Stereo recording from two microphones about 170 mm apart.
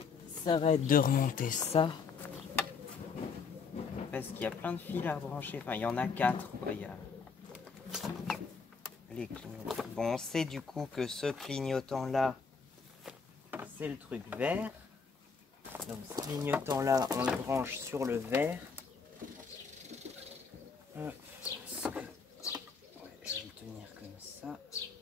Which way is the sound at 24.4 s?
5° right (ahead or behind).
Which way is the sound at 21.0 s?
10° right (ahead or behind).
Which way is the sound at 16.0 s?
20° right (ahead or behind).